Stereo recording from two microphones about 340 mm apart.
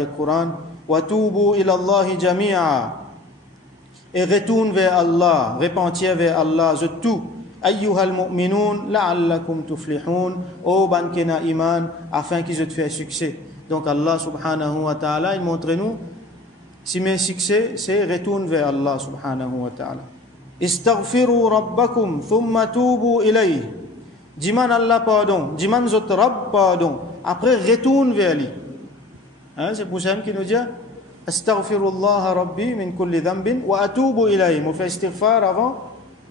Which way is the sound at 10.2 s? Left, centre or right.
Centre.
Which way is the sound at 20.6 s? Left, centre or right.
Centre.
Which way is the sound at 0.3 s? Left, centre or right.
Centre.